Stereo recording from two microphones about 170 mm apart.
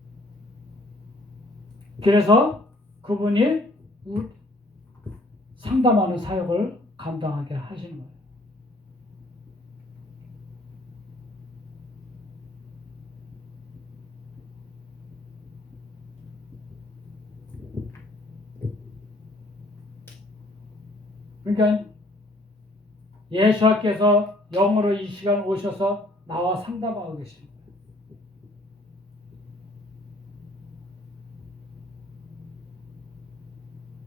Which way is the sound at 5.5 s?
30° right (ahead or behind).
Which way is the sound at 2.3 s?
30° right (ahead or behind).